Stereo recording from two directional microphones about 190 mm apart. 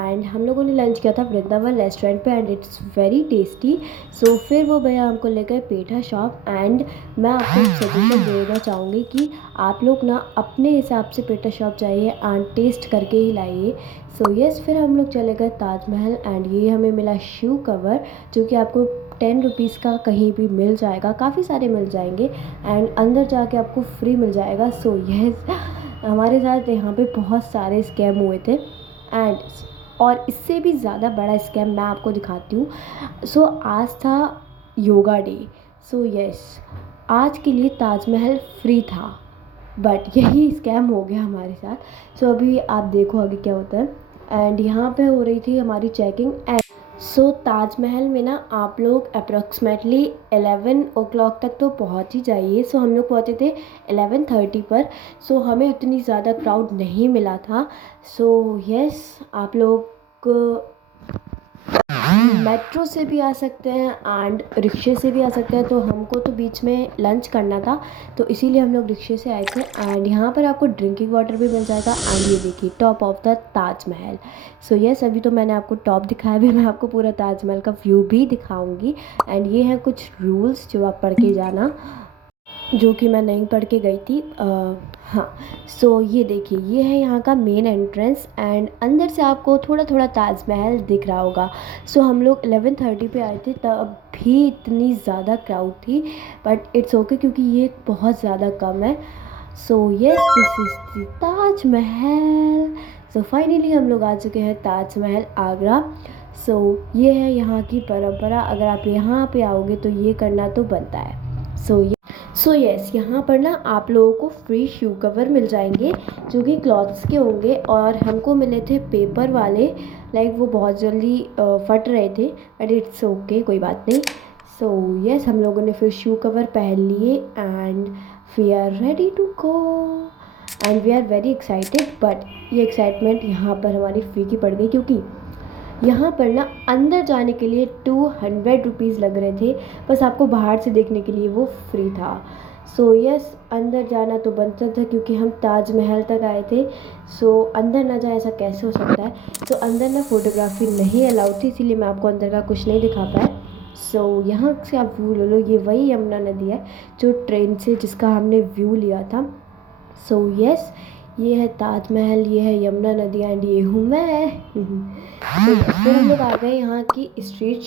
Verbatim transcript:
And हम लोगों ने लंच किया था वृंदावन रेस्टोरेंट पे एंड इट्स वेरी टेस्टी। सो फिर वो भैया हमको ले गए पेठा शॉप एंड मैं आपको सजेशन देना चाहूँगी कि आप लोग ना अपने हिसाब से पेठा शॉप जाइए एंड टेस्ट करके ही लाइए। सो यस, फिर हम लोग चले गए ताजमहल एंड ये हमें मिला शू कवर जो कि आपको टेन रुपीज़ का कहीं भी मिल जाएगा, काफ़ी सारे मिल जाएंगे एंड अंदर जाके आपको फ्री मिल जाएगा। सो यस, हमारे साथ यहाँ पे बहुत सारे स्कैम हुए थे एंड और इससे भी ज़्यादा बड़ा स्कैम मैं आपको दिखाती हूँ। सो आज था योगा डे। सो यस, आज के लिए ताजमहल फ्री था बट यही स्कैम हो गया हमारे साथ। सो अभी आप देखो आगे क्या होता है। एंड यहाँ पे हो रही थी हमारी checking and so so, Taj Mahal में ना आप लोग अप्रॉक्सीमेटली एलेवन ओ क्लॉक तक तो पहुँच ही जाइए। सो so, हम लोग पहुँचे थे एलेवन थर्टी पर। सो so, हमें उतनी ज़्यादा क्राउड नहीं मिला था। सो so, यस, आप लोग मेट्रो से भी आ सकते हैं एंड रिक्शे से भी आ सकते हैं। तो हमको तो बीच में लंच करना था तो इसीलिए हम लोग रिक्शे से आए थे। एंड यहाँ पर आपको ड्रिंकिंग वाटर भी मिल जाएगा एंड ये देखिए top of the Taj Mahal. So yes, अभी तो मैंने आपको टॉप दिखाया, भी मैं आपको पूरा ताजमहल का व्यू भी दिखाऊंगी। एंड ये हैं कुछ रूल्स जो आप पढ़ के जाना, जो कि मैं नहीं पढ़ के गई थी। आ, हाँ, सो so, ये देखिए ये है यहाँ का मेन एंट्रेंस एंड अंदर से आपको थोड़ा थोड़ा ताजमहल दिख रहा होगा। सो so, हम लोग एलेवन थर्टी पे आए थे, तब भी इतनी ज़्यादा क्राउड थी बट इट्स ओके क्योंकि ये बहुत ज़्यादा कम है। So yes, this is the Taj Mahal. So finally हम लोग आ चुके हैं ताजमहल आगरा। सो so, ये है यहाँ की परंपरा, अगर आप यहाँ पे आओगे तो ये करना तो बनता है। सो so, सो यस, यहाँ पर ना आप लोगों को फ्री शू कवर मिल जाएंगे जो कि क्लॉथ्स के होंगे और हमको मिले थे पेपर वाले, लाइक वो बहुत जल्दी फट रहे थे बट इट्स ओके, कोई बात नहीं। सो so, यस, हम लोगों ने फिर शू कवर पहन लिए and we are ready to go and we are very excited. But ये एक्साइटमेंट यहाँ पर हमारी फीकी पड़ गई क्योंकि यहाँ पर ना अंदर जाने के लिए टू हंड्रेड रुपीज़ लग रहे थे, बस आपको बाहर से देखने के लिए वो फ्री था। सो so, यस, अंदर जाना तो बनता था क्योंकि हम ताजमहल तक आए थे। सो so, अंदर ना जाए ऐसा कैसे हो सकता है। तो so, अंदर ना फोटोग्राफी नहीं अलाउड थी, इसीलिए मैं आपको अंदर का कुछ नहीं दिखा पाया। सो so, यहाँ से आप व्यू ले लो, ये वही यमुना नदी है जो ट्रेन से जिसका हमने व्यू लिया था। सो so, यस, ये है ताजमहल, ये है यमुना नदी एंड ये हूँ मैं। तो फिर हम लोग आ गए यहाँ की स्ट्रीट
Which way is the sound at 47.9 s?
55° right (ahead or behind).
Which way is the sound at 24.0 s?
35° right (ahead or behind).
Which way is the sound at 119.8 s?
45° right (ahead or behind).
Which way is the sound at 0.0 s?
50° right (ahead or behind).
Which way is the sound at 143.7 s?
30° right (ahead or behind).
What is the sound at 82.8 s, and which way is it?
A woman's voice, 55° right (ahead or behind).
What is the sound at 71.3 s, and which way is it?
Speech, centre (ahead or behind).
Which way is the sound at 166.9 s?
40° right (ahead or behind).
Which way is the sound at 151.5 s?
45° right (ahead or behind).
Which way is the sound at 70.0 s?
45° right (ahead or behind).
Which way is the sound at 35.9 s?
40° right (ahead or behind).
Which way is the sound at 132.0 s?
45° right (ahead or behind).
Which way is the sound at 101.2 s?
45° right (ahead or behind).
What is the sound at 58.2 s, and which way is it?
Speech, 40° right (ahead or behind).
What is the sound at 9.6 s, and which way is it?
A woman's voice, 45° right (ahead or behind).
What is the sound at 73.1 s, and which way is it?
A woman's voice, 45° right (ahead or behind).